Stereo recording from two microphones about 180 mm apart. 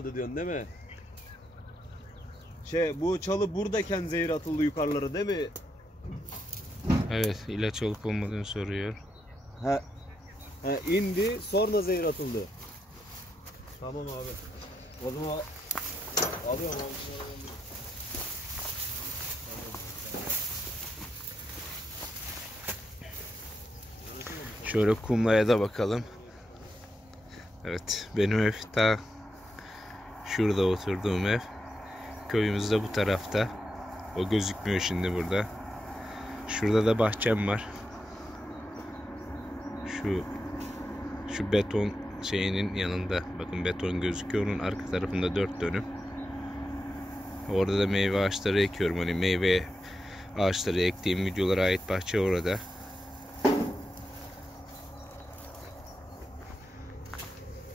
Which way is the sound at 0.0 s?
50° left (ahead or behind).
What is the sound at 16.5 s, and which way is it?
Speech, 45° left (ahead or behind).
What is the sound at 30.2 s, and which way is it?
Speech, centre (ahead or behind).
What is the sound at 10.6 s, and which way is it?
Speech, 65° left (ahead or behind).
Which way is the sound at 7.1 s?
Centre (ahead or behind).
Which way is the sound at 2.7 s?
20° left (ahead or behind).